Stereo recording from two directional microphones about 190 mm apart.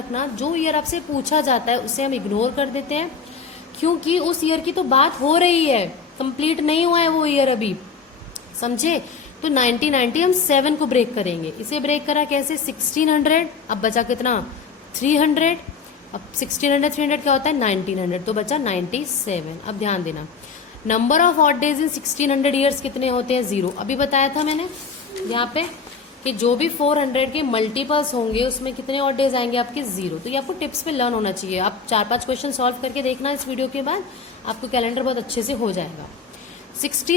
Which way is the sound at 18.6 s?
35° left (ahead or behind).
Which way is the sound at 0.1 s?
35° left (ahead or behind).